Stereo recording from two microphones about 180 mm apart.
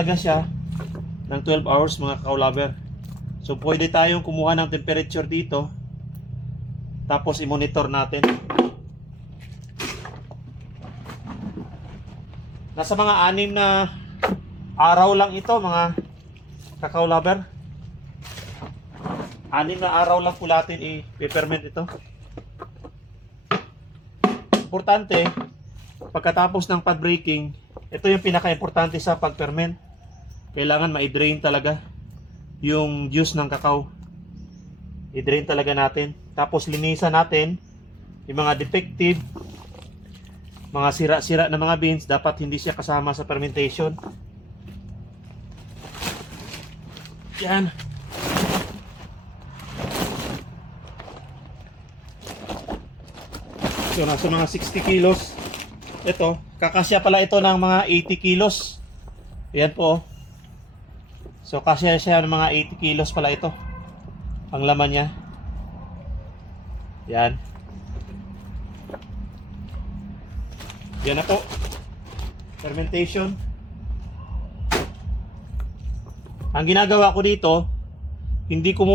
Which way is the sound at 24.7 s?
30° left (ahead or behind).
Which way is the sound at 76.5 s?
25° left (ahead or behind).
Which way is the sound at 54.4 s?
55° left (ahead or behind).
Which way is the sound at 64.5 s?
30° left (ahead or behind).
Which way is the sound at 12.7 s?
30° left (ahead or behind).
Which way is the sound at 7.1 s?
30° left (ahead or behind).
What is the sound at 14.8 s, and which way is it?
Speech, 20° left (ahead or behind).